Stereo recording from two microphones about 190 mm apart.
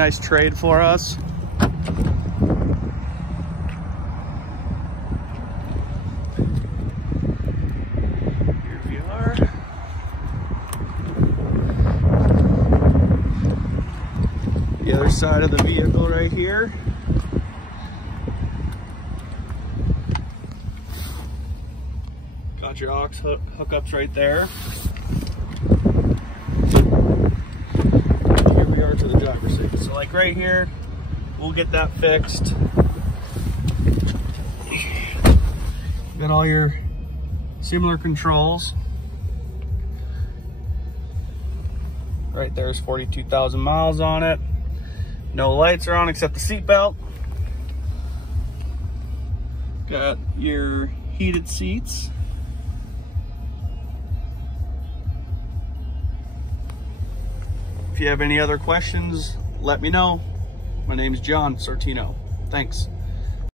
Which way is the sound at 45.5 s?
10° left (ahead or behind).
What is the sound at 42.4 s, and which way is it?
Speech, 20° left (ahead or behind).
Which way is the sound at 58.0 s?
10° left (ahead or behind).